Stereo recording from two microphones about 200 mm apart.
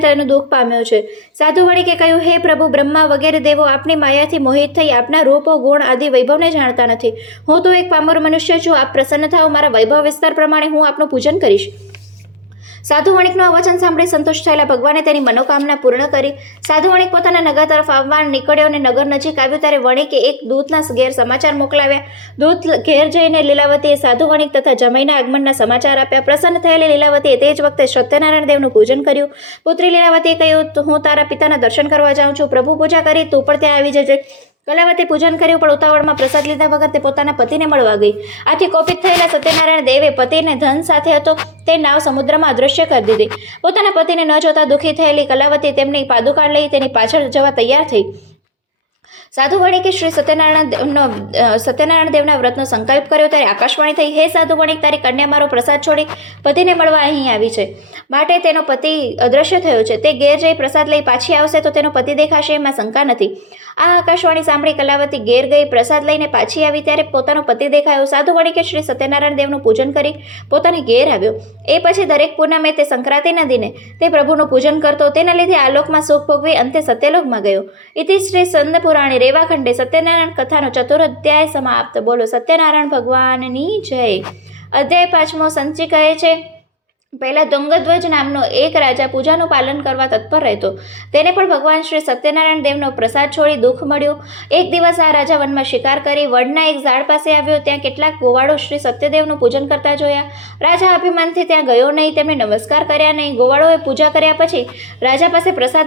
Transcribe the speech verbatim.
તેનું દુઃખ પામ્યો છે. સાધુ વણિકે કહ્યું, હે પ્રભુ, બ્રહ્મા વગેરે દેવો આપની માયાથી મોહિત થઈ આપના રૂપો ગુણ આદિ વૈભવને જાણતા નથી. હું તો એક પામર મનુષ્ય છું. આપ પ્રસન્ન થાઓ, મારા વૈભવ વિસ્તાર પ્રમાણે હું આપનું પૂજન કરીશ. સાધુ વણિકનું આ વચન સાંભળી સંતોષ થયેલા ભગવાને તેની મનોકામના પૂર્ણ કરી. સાધુ વણિક પોતાના નગર તરફ આવવા નીકળ્યો અને નગર નજીક આવ્યું ત્યારે વણિકે એક દૂતના ઘેર સમાચાર મોકલાવ્યા. દૂત ઘેર જઈને લીલાવતીએ સાધુ વણિક તથા જમાઈના આગમનના સમાચાર આપ્યા. પ્રસન્ન થયેલી લીલાવતીએ તે જ વખતે સત્યનારાયણ દેવનું પૂજન કર્યું. પુત્રી લીલાવતીએ કહ્યું, હું તારા પિતાના દર્શન કરવા જાઉં છું. પ્રભુ પૂજા કરી, તું પણ ત્યાં આવી જજે. કલાવતી પૂજન કર્યું, પણ ઉતાવળમાં પ્રસાદ લીધા વગર તે પોતાના પતિને મળવા ગઈ. આથી કોપિત થયેલા સત્યનારાયણ દેવે પતિને ધન સાથે હતો તે નાવ સમુદ્રમાં અદૃશ્ય કરી દીધી. પોતાના પતિને ન જોતા દુઃખી થયેલી કલાવતી તેમની પાદુકા લઈ તેની પાછળ જવા તૈયાર થઈ. સાધુ વણિકે શ્રી સત્યનારાયણ દેવનો સત્યનારાયણ દેવના વ્રતનો સંકલ્પ કર્યો ત્યારે આકાશવાણી થઈ, હે સાધુ વણિક, તારી કન્યા મારો પ્રસાદ છોડી પતિને મળવા અહીં આવી છે, માટે તેનો પતિ અદૃશ્ય થયો છે. તે ઘેર જઈ પ્રસાદ લઈ પાછી આવશે તો તેનો પતિ દેખાશે, એમાં શંકા નથી. આ આકાશવાણી સાંભળી કલાવતી ઘેર ગઈ. પ્રસાદ લઈને પાછી આવી ત્યારે પોતાનો પતિ દેખાયો. સાધુ વણિકે શ્રી સત્યનારાયણ દેવનું પૂજન કરી પોતાને ઘેર આવ્યો. એ પછી દરેક પૂનમે તે સંક્રાંતિના દિને તે પ્રભુનું પૂજન કરતો. તેના લીધે આલોકમાં સુખ ભોગવી અંતે સત્યલોકમાં ગયો. ઇતિ શ્રી સ્કંદ પુરાણે રેવાખંડે સત્યનારાયણ કથાનો ચતુરાધ્યાય સમાપ્ત. બોલો સત્યનારાયણ ભગવાનની જય. અધ્યાય પાંચમો. સંચી કહે છે, પહેલા દુંગધ્વજ નામનો એક રાજા પૂજાનું પાલન કરવા તત્પર રહેતો. તેને પણ ભગવાન શ્રી સત્યનારાયણ દેવનો પ્રસાદ છોડી દુઃખ મળ્યું. એક દિવસ આ રાજા વનમાં શિકાર કરી વડના એક ઝાડ પાસે આવ્યો. ત્યાં કેટલાક ગોવાળો શ્રી સત્યદેવનું પૂજન કરતા જોયા. રાજા અભિમાનથી ત્યાં ગયો નહીં, તેમને નમસ્કાર કર્યા નહીં. ગોવાળોએ પૂજા કર્યા પછી રાજા પાસે પ્રસાદ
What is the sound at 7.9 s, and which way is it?
A woman's voice, 75° right (ahead or behind).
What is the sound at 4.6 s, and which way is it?
A woman's voice, 70° right (ahead or behind).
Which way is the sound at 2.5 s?
70° right (ahead or behind).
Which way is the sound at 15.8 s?
75° right (ahead or behind).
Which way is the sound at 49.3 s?
40° right (ahead or behind).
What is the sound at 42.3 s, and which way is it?
A woman's voice, 35° right (ahead or behind).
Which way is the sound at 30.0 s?
70° right (ahead or behind).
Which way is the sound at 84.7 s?
40° right (ahead or behind).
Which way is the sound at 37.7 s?
35° right (ahead or behind).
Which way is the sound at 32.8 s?
70° right (ahead or behind).